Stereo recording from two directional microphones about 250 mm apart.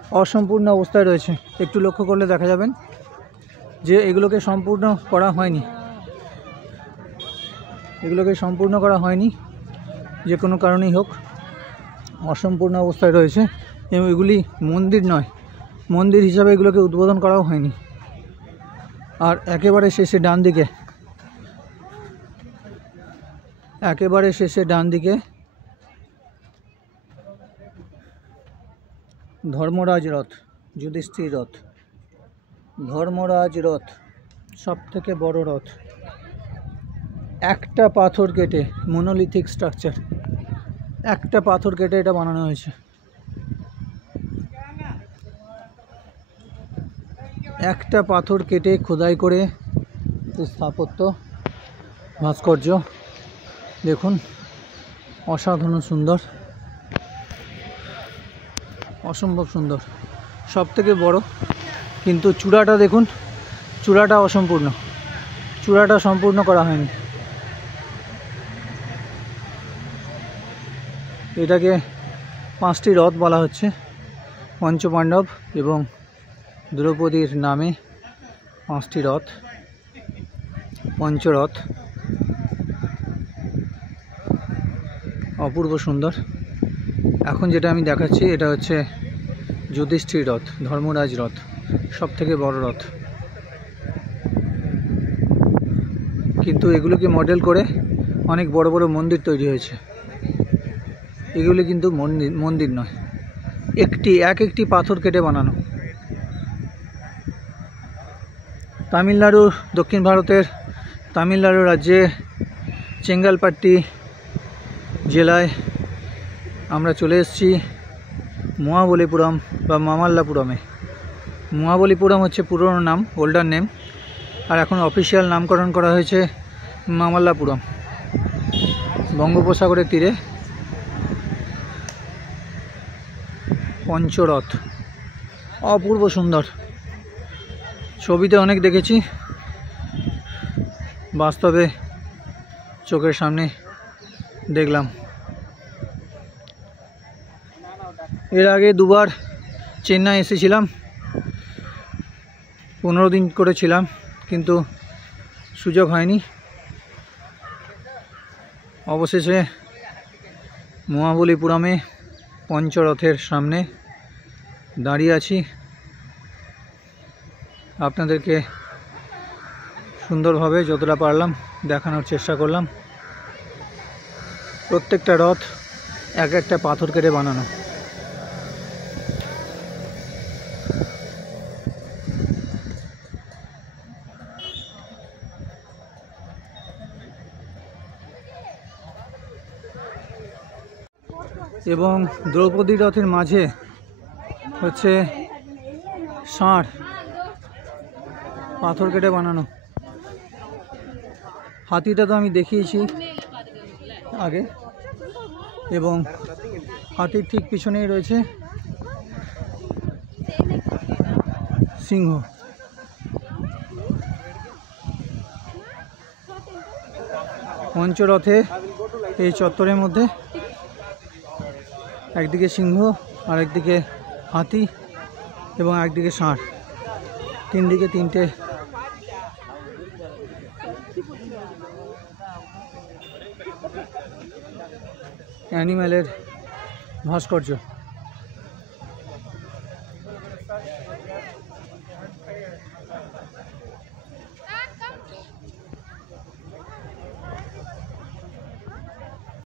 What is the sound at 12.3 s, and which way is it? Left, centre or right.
A man's voice, centre.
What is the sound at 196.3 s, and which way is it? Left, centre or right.
Speech, right.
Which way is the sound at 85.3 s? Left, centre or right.
Centre.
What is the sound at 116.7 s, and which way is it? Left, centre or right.
Speech, centre.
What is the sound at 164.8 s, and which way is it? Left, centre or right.
A man's voice, centre.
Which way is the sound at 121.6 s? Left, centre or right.
Centre.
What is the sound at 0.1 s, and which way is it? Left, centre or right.
A man's voice, centre.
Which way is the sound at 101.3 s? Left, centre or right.
Centre.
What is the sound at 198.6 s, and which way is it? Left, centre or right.
Speech, right.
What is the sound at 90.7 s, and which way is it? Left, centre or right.
Speech, centre.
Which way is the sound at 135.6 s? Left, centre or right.
Centre.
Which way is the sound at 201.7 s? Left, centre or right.
Right.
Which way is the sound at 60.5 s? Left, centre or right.
Centre.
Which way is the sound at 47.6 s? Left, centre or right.
Centre.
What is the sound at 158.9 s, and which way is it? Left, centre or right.
A man's voice, centre.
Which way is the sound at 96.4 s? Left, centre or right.
Centre.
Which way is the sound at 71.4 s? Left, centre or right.
Centre.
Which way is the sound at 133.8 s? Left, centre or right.
Centre.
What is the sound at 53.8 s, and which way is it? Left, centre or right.
Speech, centre.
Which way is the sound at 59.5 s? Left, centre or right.
Right.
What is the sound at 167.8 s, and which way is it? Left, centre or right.
A man's voice, centre.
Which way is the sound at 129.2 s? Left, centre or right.
Centre.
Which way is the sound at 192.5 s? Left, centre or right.
Right.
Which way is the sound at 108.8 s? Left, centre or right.
Centre.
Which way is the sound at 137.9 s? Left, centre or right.
Centre.